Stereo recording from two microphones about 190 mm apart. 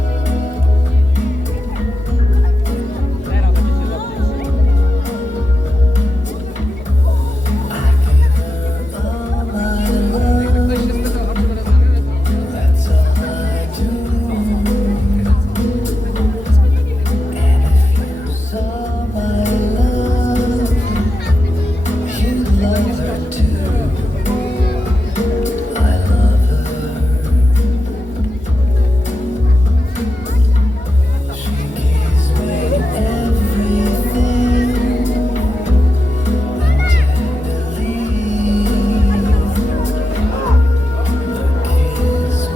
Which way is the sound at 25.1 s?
40° left (ahead or behind).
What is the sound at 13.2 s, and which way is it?
Music, 40° left (ahead or behind).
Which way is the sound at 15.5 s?
40° left (ahead or behind).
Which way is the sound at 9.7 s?
40° left (ahead or behind).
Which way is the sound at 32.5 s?
40° left (ahead or behind).